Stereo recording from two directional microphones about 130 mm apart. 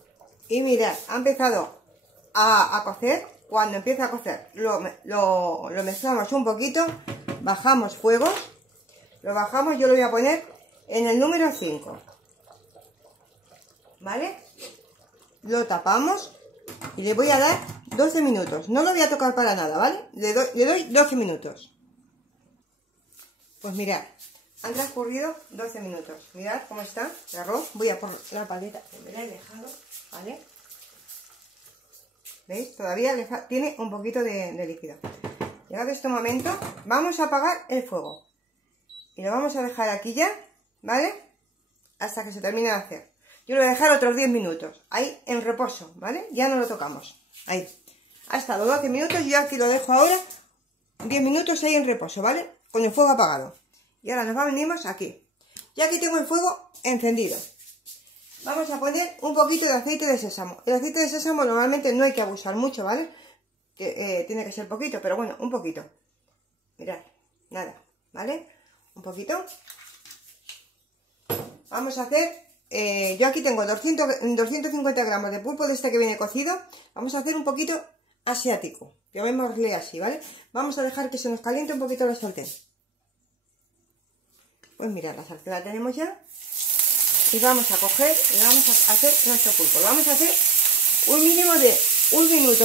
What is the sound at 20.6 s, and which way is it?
Speech, 50° left (ahead or behind).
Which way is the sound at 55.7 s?
35° left (ahead or behind).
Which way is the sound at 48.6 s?
15° right (ahead or behind).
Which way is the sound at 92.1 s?
50° left (ahead or behind).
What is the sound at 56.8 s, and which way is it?
Speech, 55° left (ahead or behind).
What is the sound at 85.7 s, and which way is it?
Frying, centre (ahead or behind).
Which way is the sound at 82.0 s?
45° left (ahead or behind).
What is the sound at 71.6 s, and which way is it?
Speech, 35° left (ahead or behind).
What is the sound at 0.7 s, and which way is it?
Speech, 30° left (ahead or behind).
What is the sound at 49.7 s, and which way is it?
Speech, 55° left (ahead or behind).